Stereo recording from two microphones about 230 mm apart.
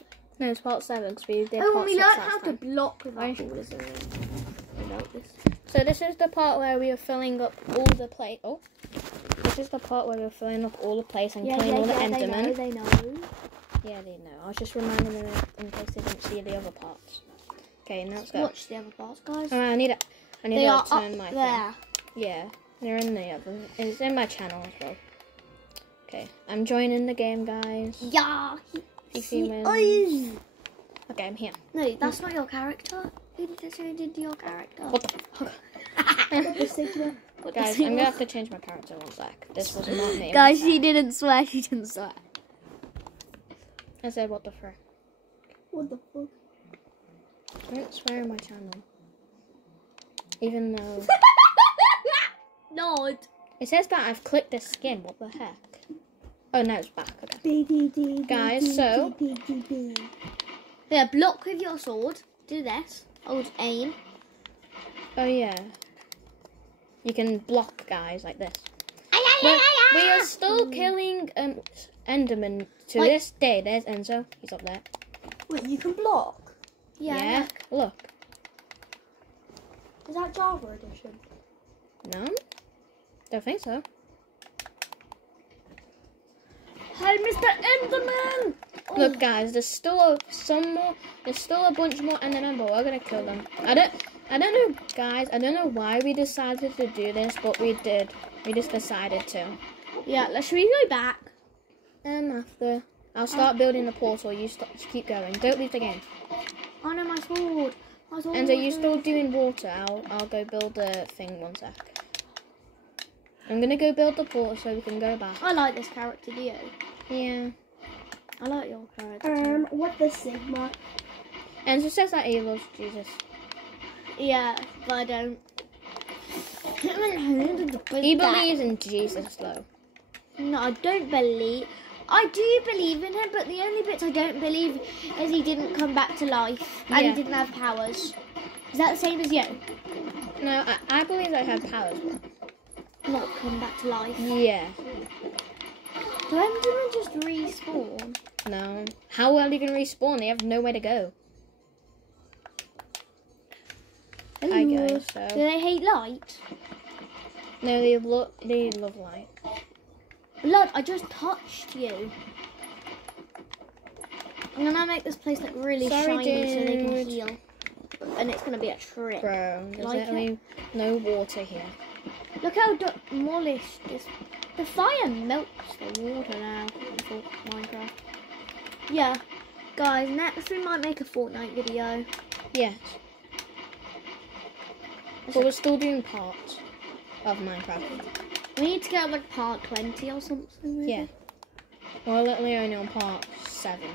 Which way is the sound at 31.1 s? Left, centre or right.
Left.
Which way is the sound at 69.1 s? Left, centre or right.
Centre.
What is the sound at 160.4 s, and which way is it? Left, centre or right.
A woman's voice, centre.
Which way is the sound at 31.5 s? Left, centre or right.
Centre.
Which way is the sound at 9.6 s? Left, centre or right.
Left.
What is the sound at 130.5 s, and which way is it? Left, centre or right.
A woman's voice, centre.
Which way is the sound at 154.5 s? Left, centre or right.
Left.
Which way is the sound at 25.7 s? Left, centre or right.
Left.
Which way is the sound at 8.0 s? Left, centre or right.
Left.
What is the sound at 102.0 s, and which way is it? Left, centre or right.
A woman's voice, left.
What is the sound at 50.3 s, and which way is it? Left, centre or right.
A woman's voice, left.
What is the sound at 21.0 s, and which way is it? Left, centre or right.
Speech, left.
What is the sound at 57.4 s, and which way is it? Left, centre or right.
A woman's voice, centre.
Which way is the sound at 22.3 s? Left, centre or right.
Left.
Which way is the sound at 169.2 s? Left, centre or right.
Left.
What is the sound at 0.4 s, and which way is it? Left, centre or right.
A woman's voice, centre.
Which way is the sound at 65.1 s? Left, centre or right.
Left.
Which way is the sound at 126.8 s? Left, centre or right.
Centre.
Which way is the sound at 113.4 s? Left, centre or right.
Left.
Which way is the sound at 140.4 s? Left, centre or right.
Left.